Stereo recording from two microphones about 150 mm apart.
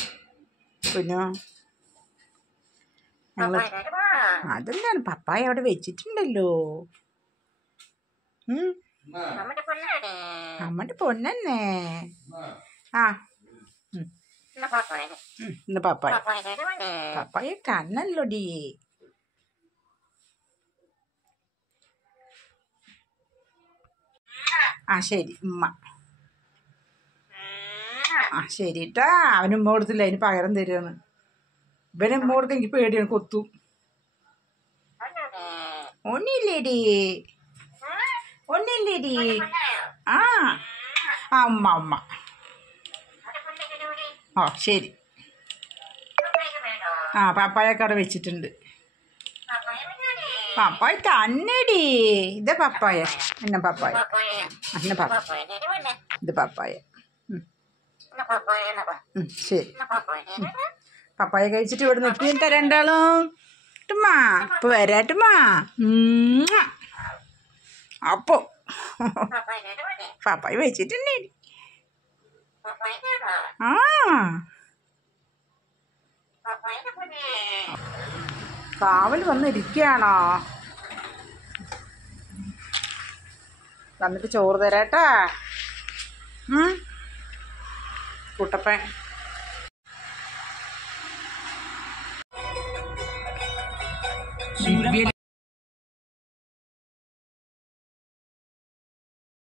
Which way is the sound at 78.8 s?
15° right (ahead or behind).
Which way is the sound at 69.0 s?
5° right (ahead or behind).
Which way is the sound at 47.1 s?
5° left (ahead or behind).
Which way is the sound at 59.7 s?
20° right (ahead or behind).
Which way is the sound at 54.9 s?
35° right (ahead or behind).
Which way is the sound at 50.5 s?
5° left (ahead or behind).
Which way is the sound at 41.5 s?
5° right (ahead or behind).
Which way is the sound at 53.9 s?
50° right (ahead or behind).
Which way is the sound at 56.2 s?
25° right (ahead or behind).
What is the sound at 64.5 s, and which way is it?
Speech, 25° left (ahead or behind).